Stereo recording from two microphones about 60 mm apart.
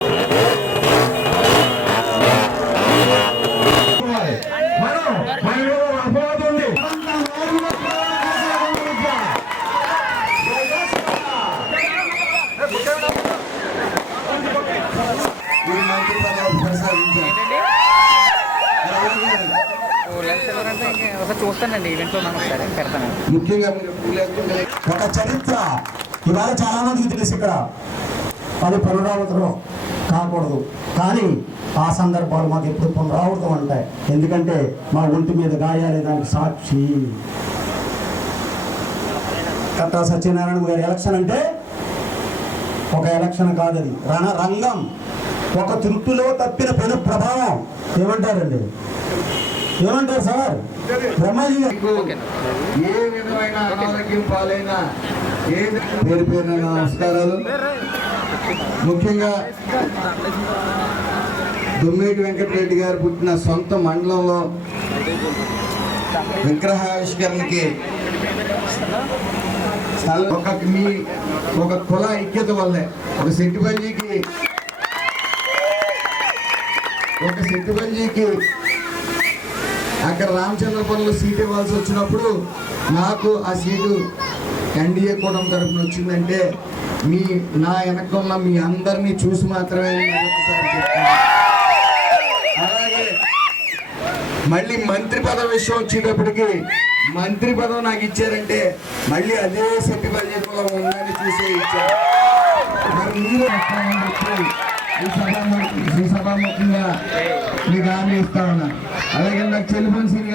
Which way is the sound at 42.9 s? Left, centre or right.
Right.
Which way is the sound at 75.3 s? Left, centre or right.
Right.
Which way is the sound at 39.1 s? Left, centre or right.
Right.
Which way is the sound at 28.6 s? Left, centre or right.
Right.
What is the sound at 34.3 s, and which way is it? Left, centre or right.
A man's voice, right.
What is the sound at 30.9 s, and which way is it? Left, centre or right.
A man's voice, centre.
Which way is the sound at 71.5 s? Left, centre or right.
Right.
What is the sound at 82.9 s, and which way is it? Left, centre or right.
Speech, centre.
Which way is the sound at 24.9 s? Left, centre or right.
Right.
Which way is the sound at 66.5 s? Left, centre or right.
Right.